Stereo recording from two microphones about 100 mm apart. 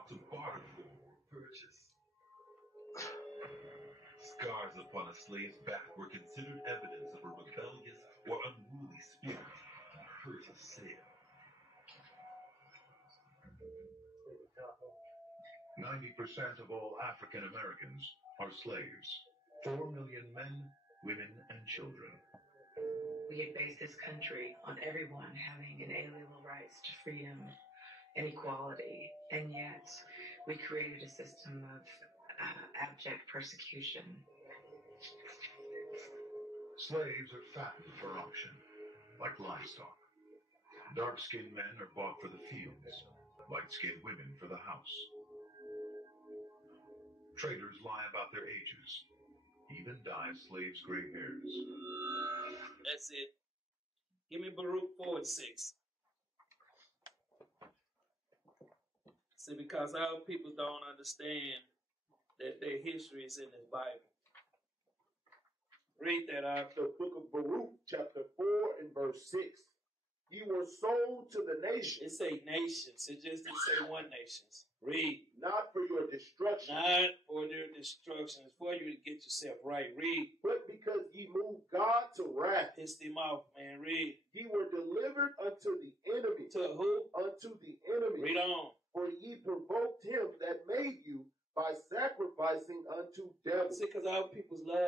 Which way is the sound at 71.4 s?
35° right (ahead or behind).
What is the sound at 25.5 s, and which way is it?
Speech, 40° right (ahead or behind).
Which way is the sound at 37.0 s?
35° right (ahead or behind).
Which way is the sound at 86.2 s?
Centre (ahead or behind).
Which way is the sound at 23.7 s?
35° right (ahead or behind).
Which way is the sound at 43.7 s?
35° right (ahead or behind).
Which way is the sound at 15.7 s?
35° right (ahead or behind).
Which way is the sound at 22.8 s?
30° right (ahead or behind).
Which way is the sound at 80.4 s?
35° right (ahead or behind).